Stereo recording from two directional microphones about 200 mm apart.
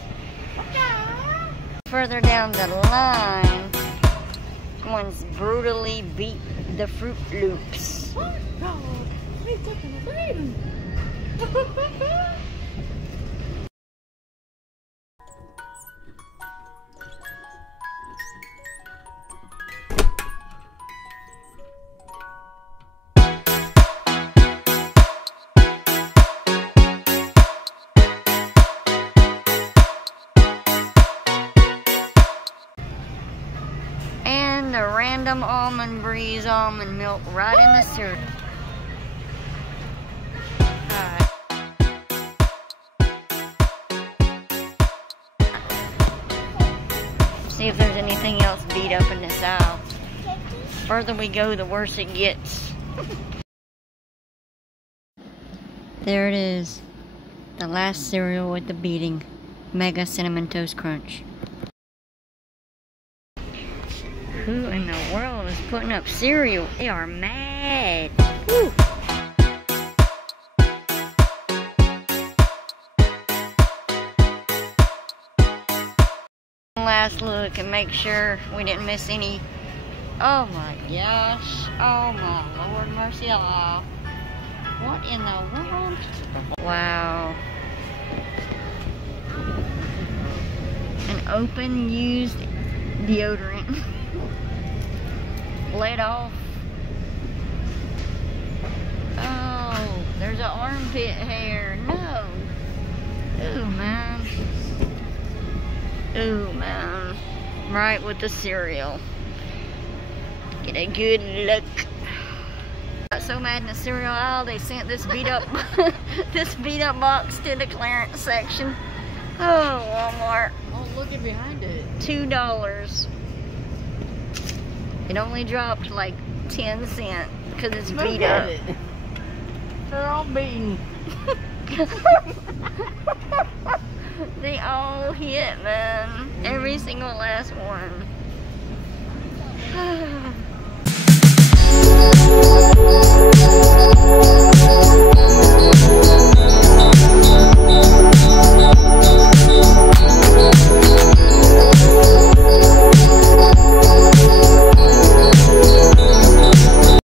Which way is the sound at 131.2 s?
5° right (ahead or behind).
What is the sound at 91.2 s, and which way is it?
Speech, 5° right (ahead or behind).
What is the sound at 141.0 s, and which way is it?
Music, centre (ahead or behind).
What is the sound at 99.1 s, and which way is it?
Music, 5° right (ahead or behind).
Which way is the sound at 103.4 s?
5° right (ahead or behind).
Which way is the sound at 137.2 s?
5° right (ahead or behind).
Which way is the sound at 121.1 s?
25° right (ahead or behind).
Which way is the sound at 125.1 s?
5° right (ahead or behind).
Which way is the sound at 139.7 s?
Centre (ahead or behind).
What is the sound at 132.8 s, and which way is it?
Dog, 10° right (ahead or behind).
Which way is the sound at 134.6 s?
10° right (ahead or behind).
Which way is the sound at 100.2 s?
5° right (ahead or behind).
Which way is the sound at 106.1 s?
Centre (ahead or behind).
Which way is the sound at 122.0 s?
5° right (ahead or behind).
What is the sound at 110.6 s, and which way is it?
Speech, 5° right (ahead or behind).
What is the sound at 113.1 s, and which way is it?
A woman's voice, 5° right (ahead or behind).